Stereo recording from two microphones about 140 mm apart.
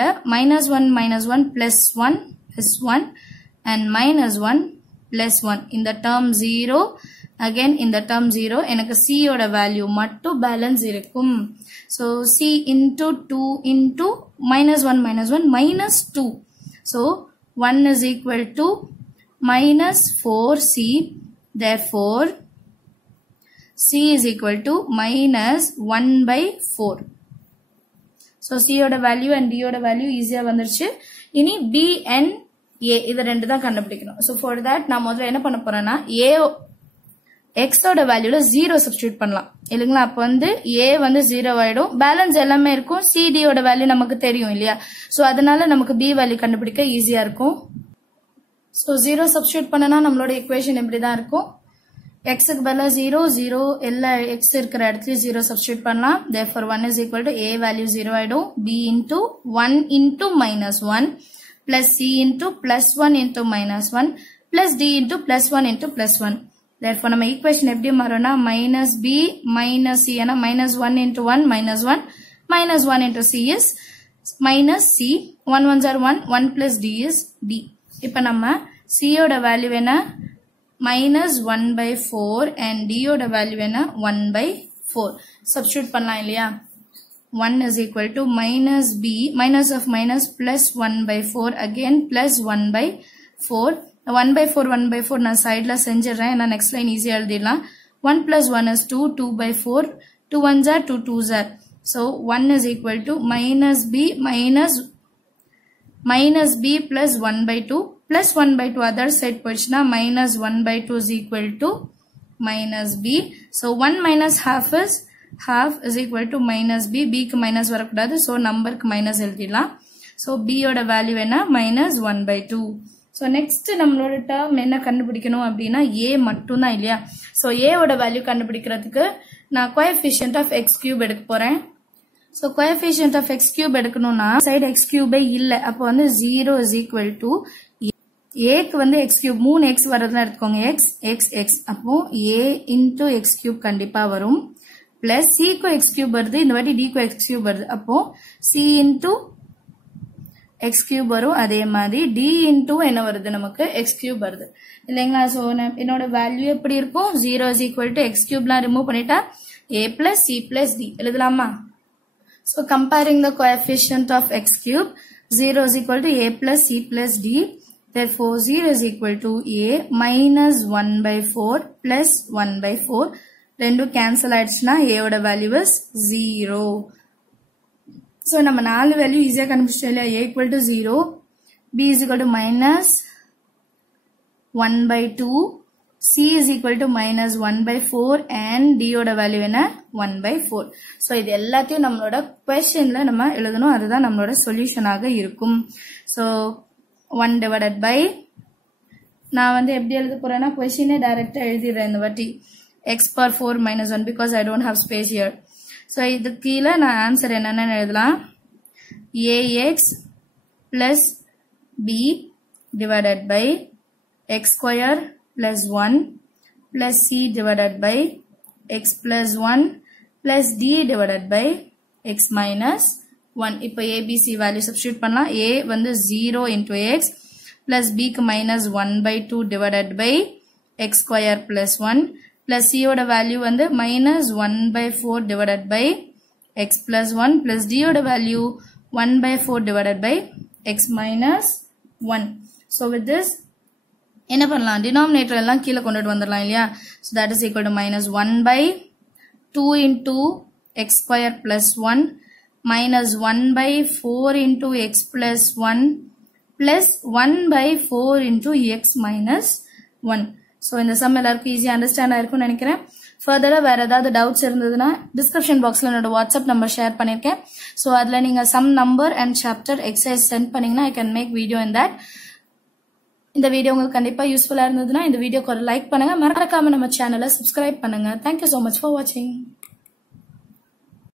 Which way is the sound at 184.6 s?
15° right (ahead or behind).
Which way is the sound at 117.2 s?
Centre (ahead or behind).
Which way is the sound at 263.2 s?
10° left (ahead or behind).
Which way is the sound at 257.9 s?
10° left (ahead or behind).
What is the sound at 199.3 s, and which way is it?
Speech, centre (ahead or behind).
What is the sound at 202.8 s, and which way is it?
A woman's voice, 5° left (ahead or behind).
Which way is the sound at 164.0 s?
10° right (ahead or behind).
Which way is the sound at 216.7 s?
20° left (ahead or behind).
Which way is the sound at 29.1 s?
5° right (ahead or behind).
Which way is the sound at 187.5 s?
15° right (ahead or behind).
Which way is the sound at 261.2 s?
10° left (ahead or behind).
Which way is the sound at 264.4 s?
15° right (ahead or behind).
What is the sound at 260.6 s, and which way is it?
A woman's voice, 5° right (ahead or behind).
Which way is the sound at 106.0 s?
Centre (ahead or behind).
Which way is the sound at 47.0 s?
15° right (ahead or behind).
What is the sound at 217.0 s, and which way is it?
A woman's voice, 15° left (ahead or behind).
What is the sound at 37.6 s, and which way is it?
A woman's voice, 5° right (ahead or behind).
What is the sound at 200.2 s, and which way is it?
A woman's voice, 15° right (ahead or behind).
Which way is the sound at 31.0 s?
10° left (ahead or behind).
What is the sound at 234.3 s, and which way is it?
A woman's voice, 5° left (ahead or behind).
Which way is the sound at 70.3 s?
5° right (ahead or behind).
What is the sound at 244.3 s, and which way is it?
A woman's voice, centre (ahead or behind).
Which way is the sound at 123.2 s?
Centre (ahead or behind).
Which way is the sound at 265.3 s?
Centre (ahead or behind).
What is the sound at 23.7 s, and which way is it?
A woman's voice, centre (ahead or behind).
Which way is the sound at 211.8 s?
5° left (ahead or behind).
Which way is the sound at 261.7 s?
Centre (ahead or behind).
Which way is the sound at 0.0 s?
Centre (ahead or behind).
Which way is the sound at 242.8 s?
15° right (ahead or behind).